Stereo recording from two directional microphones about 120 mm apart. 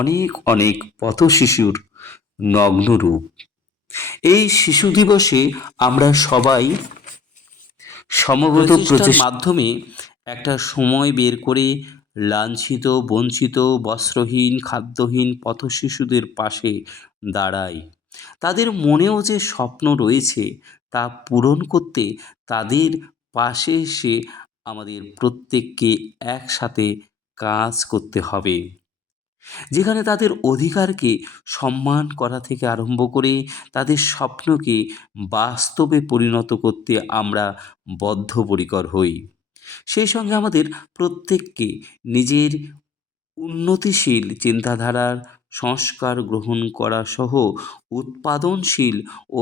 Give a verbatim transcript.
অনেক অনেক পথ শিশুর নগ্ন রূপ। এই শিশু দিবসে আমরা সবাই সমবেত প্রচেষ্টার মাধ্যমে একটা সময় বের করে লাঞ্ছিত, বঞ্চিত, বস্ত্রহীন, খাদ্যহীন পথ শিশুদের পাশে দাঁড়াই। তাদের মনেও যে স্বপ্ন রয়েছে তা পূরণ করতে তাদের পাশে এসে আমাদের প্রত্যেককে একসাথে কাজ করতে হবে। যেখানে তাদের অধিকারকে সম্মান করা থেকে আরম্ভ করে তাদের স্বপ্নকে বাস্তবে পরিণত করতে আমরা বদ্ধপরিকর হই। সেই সঙ্গে আমাদের প্রত্যেককে নিজের উন্নতিশীল চিন্তাধারার সংস্কার গ্রহণ করা সহ উৎপাদনশীল ও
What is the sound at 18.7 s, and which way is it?
Speech, 10° left (ahead or behind).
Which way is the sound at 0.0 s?
25° left (ahead or behind).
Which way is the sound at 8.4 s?
25° left (ahead or behind).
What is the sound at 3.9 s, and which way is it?
Speech, 20° left (ahead or behind).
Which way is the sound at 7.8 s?
25° left (ahead or behind).